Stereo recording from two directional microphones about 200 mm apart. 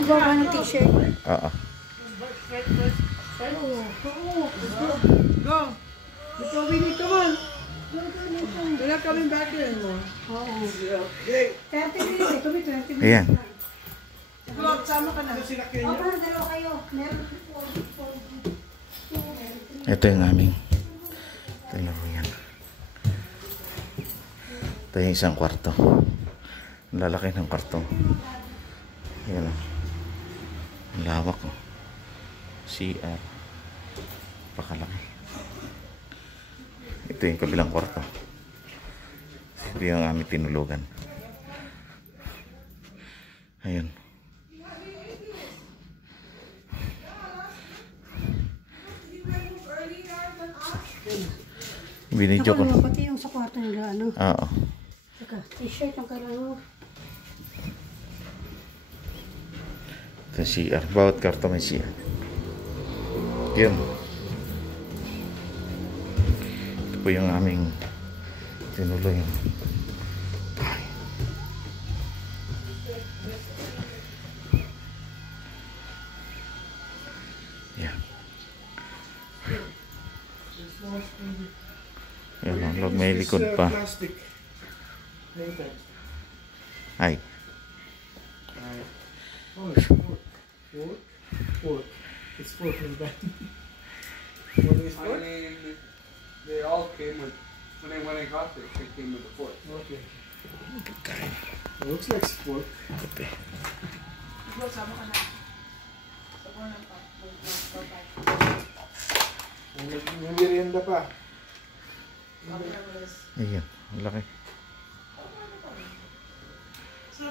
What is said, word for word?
Baba ng t-shirt. Oo. Go! Ito, Winnie, come on! We're not coming back here anymore. Oo. thirty minutes. Ito, may twenty minutes. Ayan. Go, sama ka na. O, para dalawa kayo. Meron po. Ito yung aming tuluyan. Ito yung isang kwarto. Lalaki ng kwarto. Ayan o. Lawak o. C R. Pakalaki. Ito yung kabilang kwarto. Ito yung aming tinulugan. Ayun. Binidyo ko. Pati yung sa kwarto nila, ano? Oo. Teka, t-shirt ang kailangan mo. Ito C R. Bawat kwarto may C R. Yun. Ito po yung aming tinuloy. Yeah. Yan lang, may likod pa. Ay. Oh, it's four. Four? Four. It's four from that. What is four? I mean, they all came with, when I, when I got this, they came with the four. Okay. Okay. It looks like sport. Okay. Sama ka na. Sama na pa. May merienda pa. Ayan, ang laki.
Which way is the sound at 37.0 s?
10° left (ahead or behind).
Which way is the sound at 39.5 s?
10° left (ahead or behind).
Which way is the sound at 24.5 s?
15° left (ahead or behind).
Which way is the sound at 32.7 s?
Centre (ahead or behind).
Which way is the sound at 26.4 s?
15° left (ahead or behind).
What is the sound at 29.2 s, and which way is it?
Speech, 15° left (ahead or behind).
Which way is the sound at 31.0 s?
5° left (ahead or behind).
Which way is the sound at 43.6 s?
5° left (ahead or behind).